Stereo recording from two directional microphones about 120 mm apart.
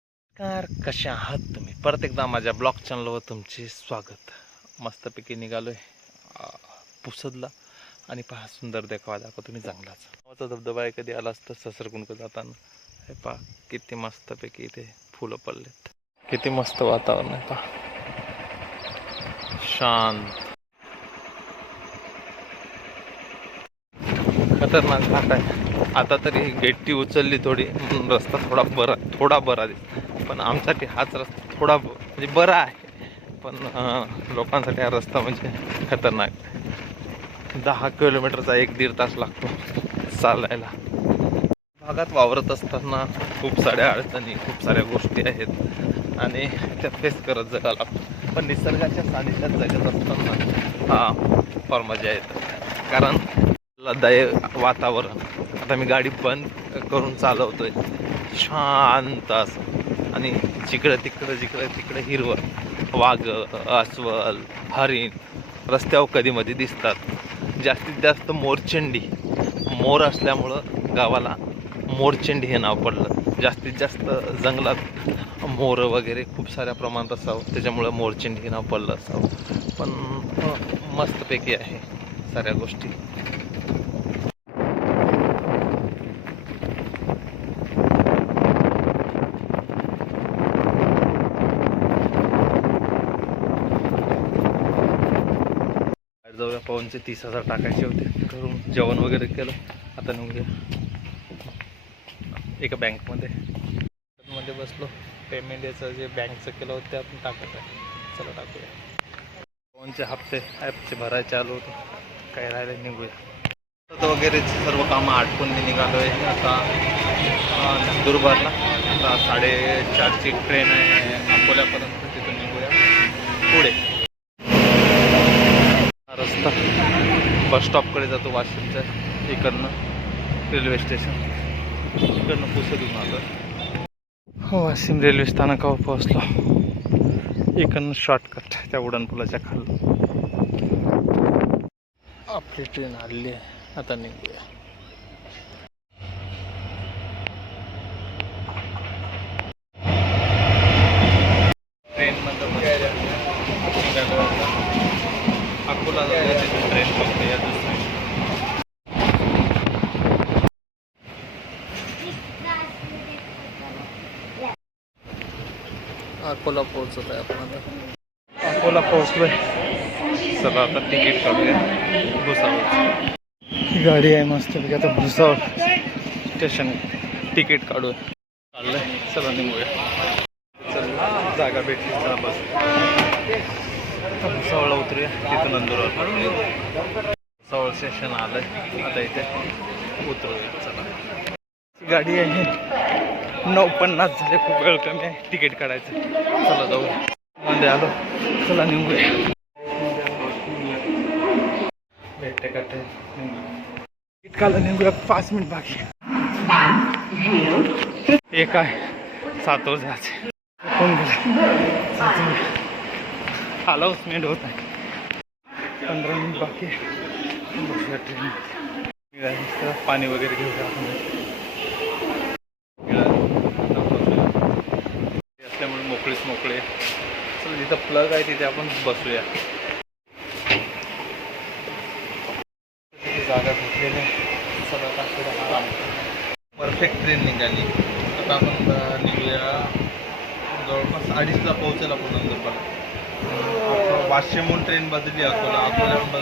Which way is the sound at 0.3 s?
15° left (ahead or behind).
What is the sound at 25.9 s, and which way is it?
Speech, 10° right (ahead or behind).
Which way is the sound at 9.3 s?
10° left (ahead or behind).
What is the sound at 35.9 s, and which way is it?
Speech, 15° right (ahead or behind).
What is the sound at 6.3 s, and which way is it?
Wild animals, centre (ahead or behind).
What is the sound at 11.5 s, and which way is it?
Speech, centre (ahead or behind).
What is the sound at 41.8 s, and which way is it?
Speech, centre (ahead or behind).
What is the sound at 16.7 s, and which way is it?
Speech, 35° left (ahead or behind).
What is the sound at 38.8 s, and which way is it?
Speech, 5° right (ahead or behind).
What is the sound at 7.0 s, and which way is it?
Speech, centre (ahead or behind).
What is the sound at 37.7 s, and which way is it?
Speech, 25° right (ahead or behind).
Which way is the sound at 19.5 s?
15° left (ahead or behind).